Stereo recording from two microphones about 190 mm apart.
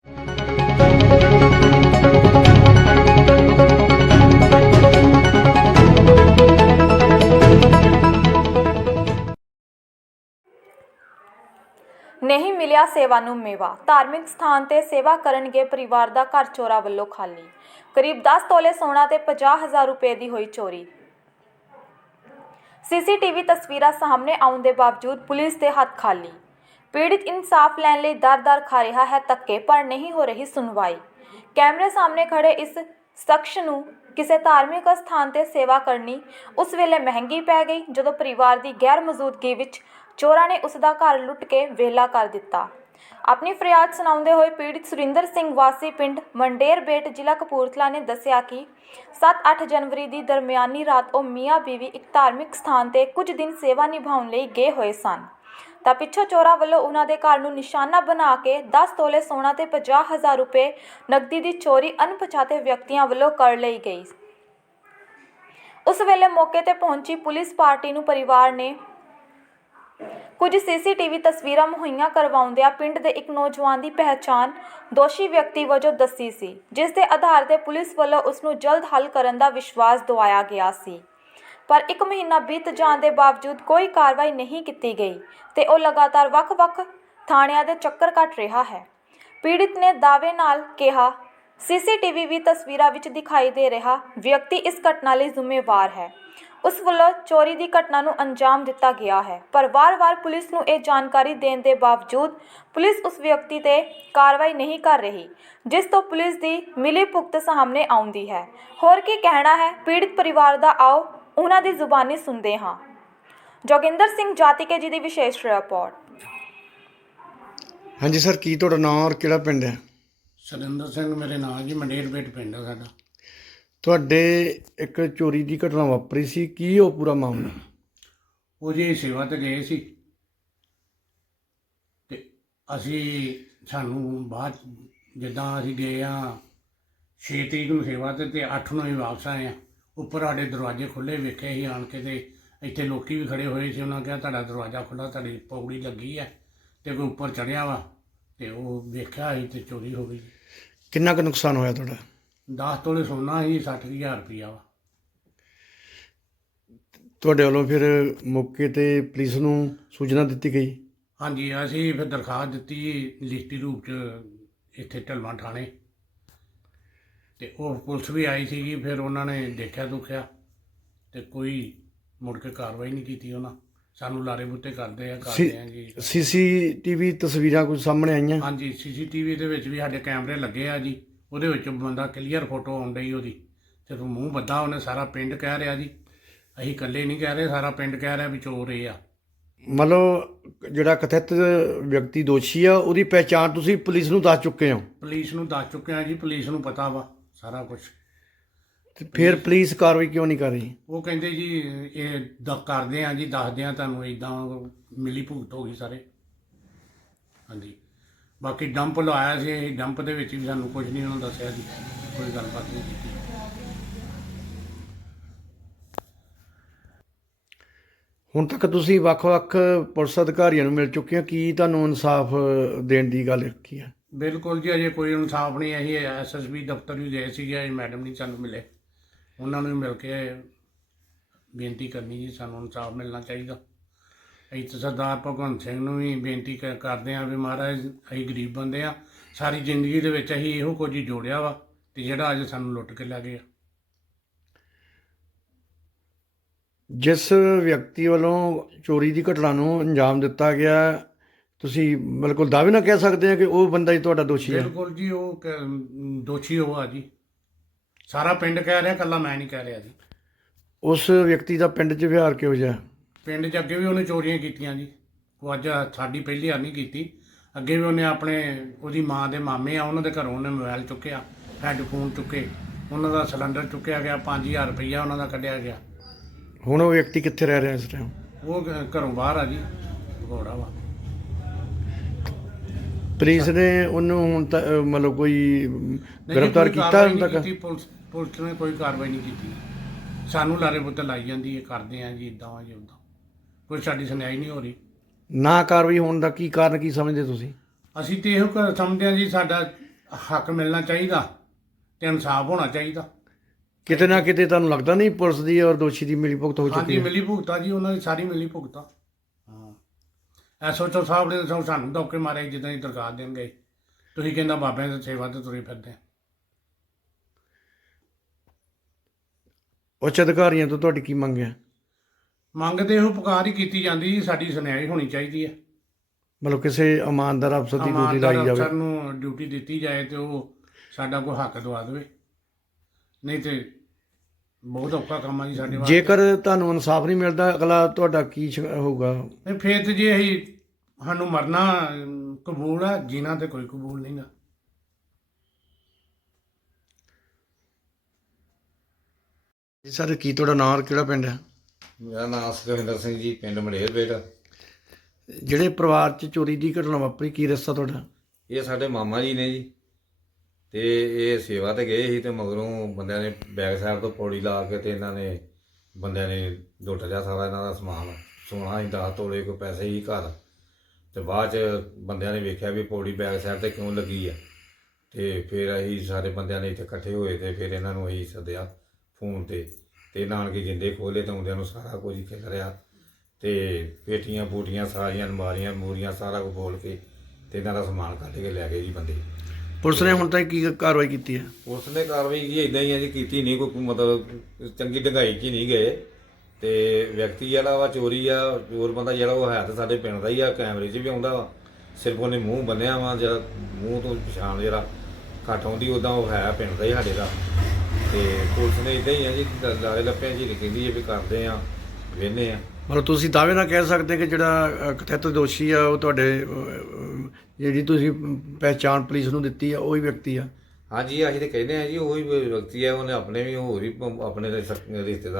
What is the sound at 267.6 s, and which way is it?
A man's voice, 5° right (ahead or behind).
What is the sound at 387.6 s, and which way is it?
A man's voice, 15° right (ahead or behind).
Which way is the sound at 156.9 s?
Centre (ahead or behind).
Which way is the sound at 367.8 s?
Centre (ahead or behind).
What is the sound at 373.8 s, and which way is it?
Speech, 5° right (ahead or behind).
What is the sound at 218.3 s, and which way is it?
Speech, 5° right (ahead or behind).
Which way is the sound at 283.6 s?
Centre (ahead or behind).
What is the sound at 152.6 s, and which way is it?
Speech, 15° right (ahead or behind).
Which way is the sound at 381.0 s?
15° right (ahead or behind).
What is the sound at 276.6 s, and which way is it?
A man's voice, centre (ahead or behind).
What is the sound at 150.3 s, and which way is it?
Speech, centre (ahead or behind).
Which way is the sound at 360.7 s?
5° right (ahead or behind).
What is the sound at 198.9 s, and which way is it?
Speech, 5° right (ahead or behind).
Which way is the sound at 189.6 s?
5° right (ahead or behind).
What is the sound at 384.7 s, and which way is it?
A man's voice, 10° right (ahead or behind).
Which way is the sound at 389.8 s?
Centre (ahead or behind).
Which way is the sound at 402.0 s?
5° right (ahead or behind).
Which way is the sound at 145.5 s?
25° right (ahead or behind).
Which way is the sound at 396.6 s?
5° right (ahead or behind).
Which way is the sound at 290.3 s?
5° right (ahead or behind).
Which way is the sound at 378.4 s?
15° right (ahead or behind).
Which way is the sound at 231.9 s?
5° right (ahead or behind).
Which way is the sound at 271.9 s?
5° right (ahead or behind).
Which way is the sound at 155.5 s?
Centre (ahead or behind).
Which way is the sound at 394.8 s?
15° right (ahead or behind).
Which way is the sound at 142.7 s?
20° right (ahead or behind).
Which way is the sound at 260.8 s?
Centre (ahead or behind).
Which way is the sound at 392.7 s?
5° right (ahead or behind).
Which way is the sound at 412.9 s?
Centre (ahead or behind).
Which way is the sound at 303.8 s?
Centre (ahead or behind).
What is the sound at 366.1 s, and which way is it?
Speech, 10° right (ahead or behind).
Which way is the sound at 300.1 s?
15° right (ahead or behind).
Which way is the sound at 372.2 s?
15° right (ahead or behind).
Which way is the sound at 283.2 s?
Centre (ahead or behind).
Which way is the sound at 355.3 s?
Centre (ahead or behind).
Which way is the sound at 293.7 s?
Centre (ahead or behind).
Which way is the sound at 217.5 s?
5° right (ahead or behind).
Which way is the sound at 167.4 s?
5° right (ahead or behind).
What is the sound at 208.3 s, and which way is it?
Speech, 10° right (ahead or behind).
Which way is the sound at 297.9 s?
10° right (ahead or behind).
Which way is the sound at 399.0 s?
15° right (ahead or behind).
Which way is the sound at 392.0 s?
15° right (ahead or behind).